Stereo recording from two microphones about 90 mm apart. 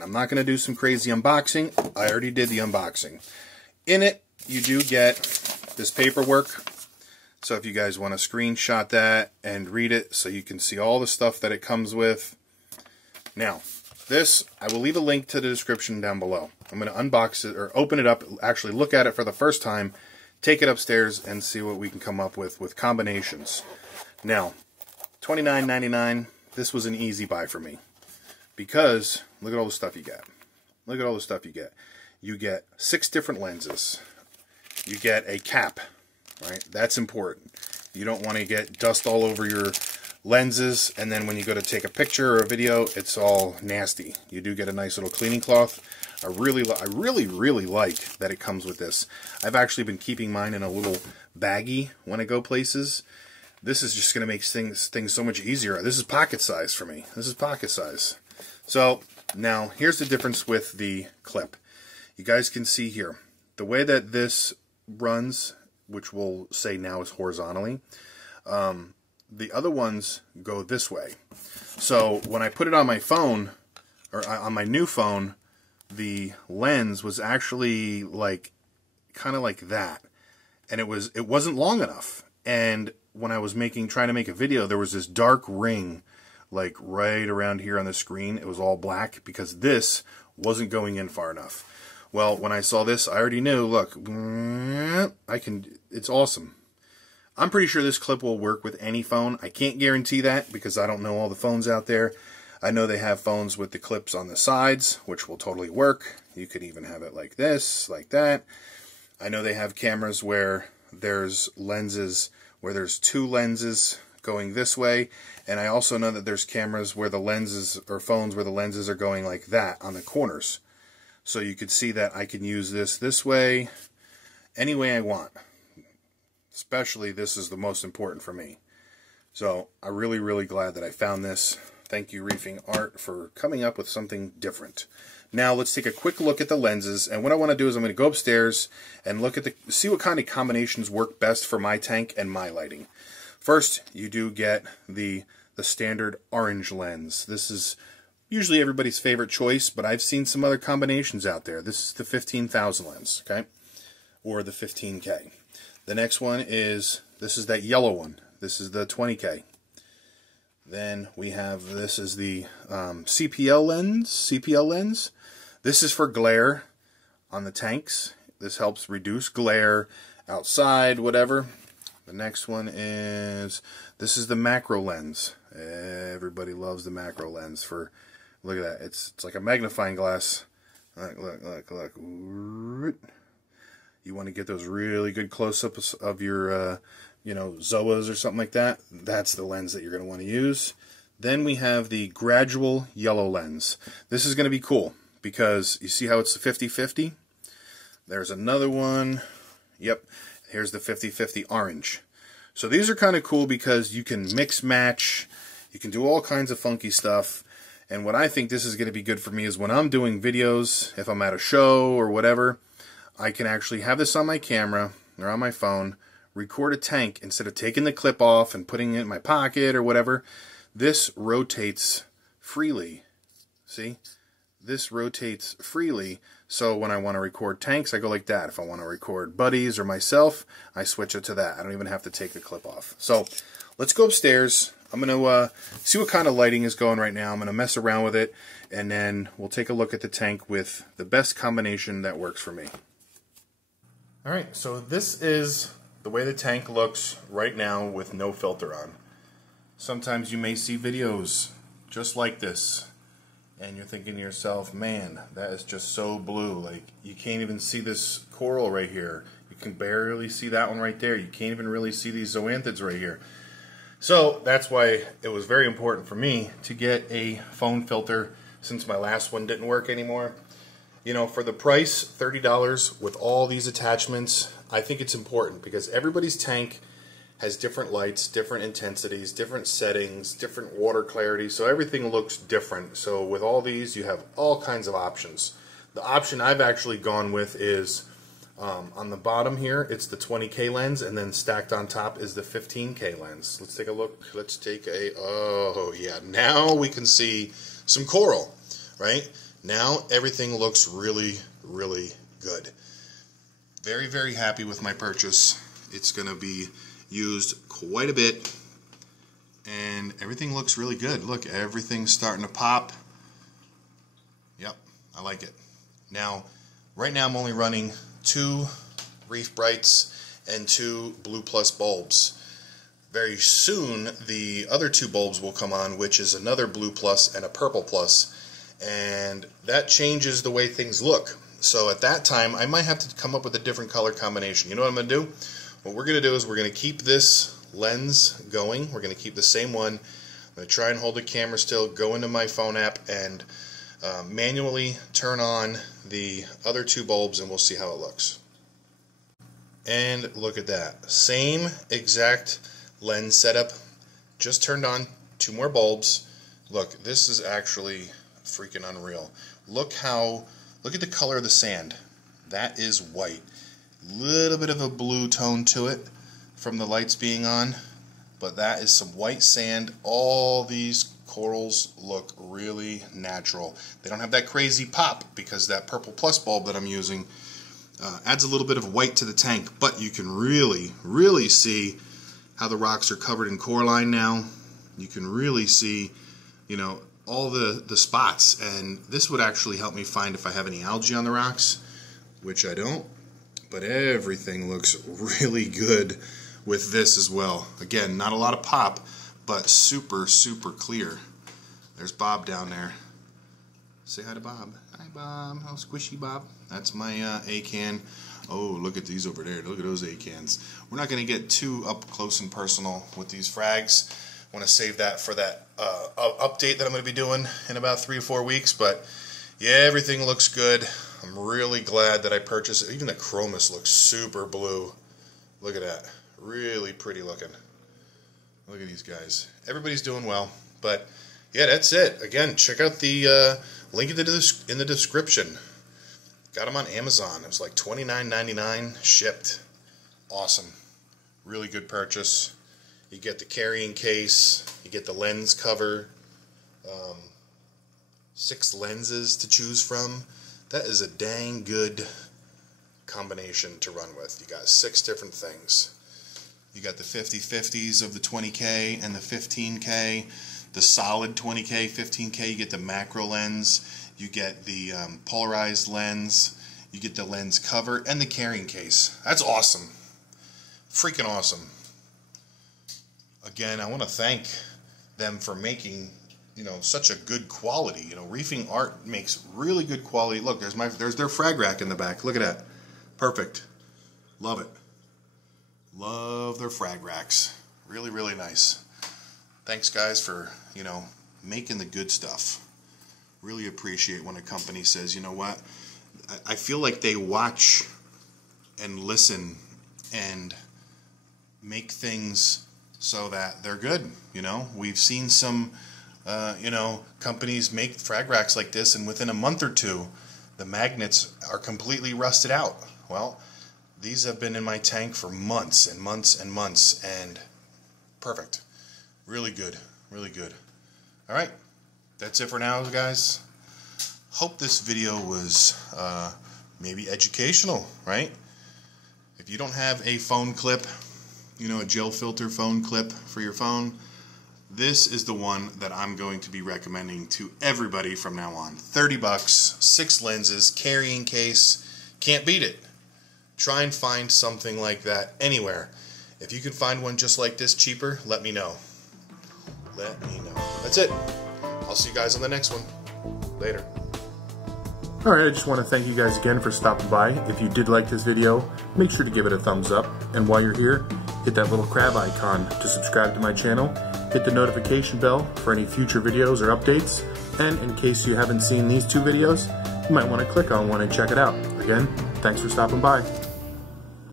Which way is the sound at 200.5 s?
10° left (ahead or behind).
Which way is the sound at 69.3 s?
10° left (ahead or behind).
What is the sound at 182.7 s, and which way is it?
Speech, 10° left (ahead or behind).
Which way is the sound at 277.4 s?
50° left (ahead or behind).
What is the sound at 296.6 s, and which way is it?
Speech, 35° left (ahead or behind).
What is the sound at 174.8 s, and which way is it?
Speech, 10° left (ahead or behind).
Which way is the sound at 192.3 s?
45° left (ahead or behind).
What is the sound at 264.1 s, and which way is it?
Speech, 20° left (ahead or behind).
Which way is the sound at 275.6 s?
40° left (ahead or behind).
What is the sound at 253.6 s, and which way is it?
Speech, 35° left (ahead or behind).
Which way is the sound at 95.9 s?
10° left (ahead or behind).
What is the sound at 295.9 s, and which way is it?
Speech, 15° left (ahead or behind).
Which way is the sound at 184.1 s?
10° left (ahead or behind).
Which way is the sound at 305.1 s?
10° right (ahead or behind).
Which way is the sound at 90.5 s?
25° left (ahead or behind).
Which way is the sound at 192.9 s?
20° left (ahead or behind).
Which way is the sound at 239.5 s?
10° left (ahead or behind).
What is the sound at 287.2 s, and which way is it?
Speech, 35° left (ahead or behind).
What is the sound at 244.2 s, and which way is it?
Speech, 30° left (ahead or behind).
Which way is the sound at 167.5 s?
10° left (ahead or behind).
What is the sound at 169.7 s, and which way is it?
Speech, 50° left (ahead or behind).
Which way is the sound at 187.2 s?
55° left (ahead or behind).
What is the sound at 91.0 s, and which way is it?
Speech, 5° left (ahead or behind).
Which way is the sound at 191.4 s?
75° left (ahead or behind).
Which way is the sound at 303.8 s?
5° left (ahead or behind).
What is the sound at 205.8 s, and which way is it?
Speech, 25° left (ahead or behind).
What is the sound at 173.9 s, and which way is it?
Speech, 30° left (ahead or behind).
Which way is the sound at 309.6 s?
10° right (ahead or behind).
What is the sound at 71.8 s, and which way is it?
Speech, 5° left (ahead or behind).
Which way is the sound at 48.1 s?
10° left (ahead or behind).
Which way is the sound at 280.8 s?
20° left (ahead or behind).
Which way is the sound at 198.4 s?
45° left (ahead or behind).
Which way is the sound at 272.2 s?
35° left (ahead or behind).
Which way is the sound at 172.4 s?
50° left (ahead or behind).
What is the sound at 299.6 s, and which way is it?
Speech, 30° left (ahead or behind).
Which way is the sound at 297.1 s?
20° left (ahead or behind).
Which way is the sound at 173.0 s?
45° left (ahead or behind).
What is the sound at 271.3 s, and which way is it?
Speech, 10° left (ahead or behind).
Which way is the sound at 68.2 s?
5° left (ahead or behind).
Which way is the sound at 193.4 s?
5° left (ahead or behind).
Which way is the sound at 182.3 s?
25° left (ahead or behind).